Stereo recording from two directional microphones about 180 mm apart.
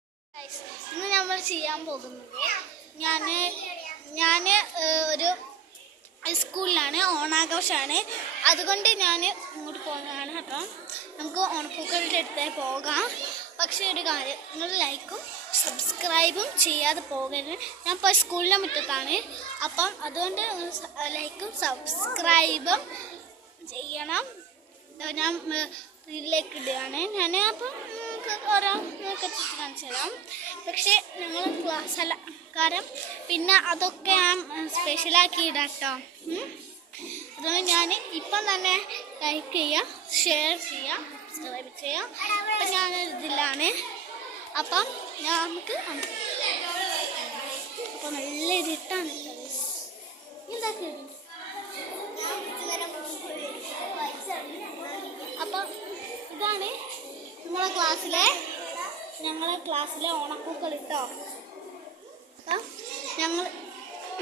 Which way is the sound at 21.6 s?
10° left (ahead or behind).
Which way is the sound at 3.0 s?
10° left (ahead or behind).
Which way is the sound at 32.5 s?
5° left (ahead or behind).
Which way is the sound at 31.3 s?
25° left (ahead or behind).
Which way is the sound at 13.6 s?
5° left (ahead or behind).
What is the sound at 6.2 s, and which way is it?
A woman's voice, 5° left (ahead or behind).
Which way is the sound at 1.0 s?
10° left (ahead or behind).